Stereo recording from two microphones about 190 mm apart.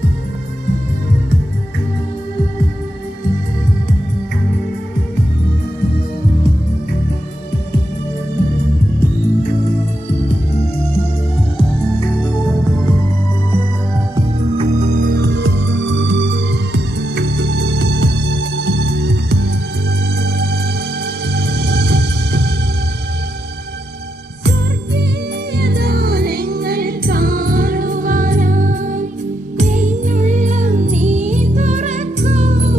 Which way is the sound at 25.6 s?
55° right (ahead or behind).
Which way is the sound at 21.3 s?
60° right (ahead or behind).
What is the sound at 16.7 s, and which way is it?
Music, 65° right (ahead or behind).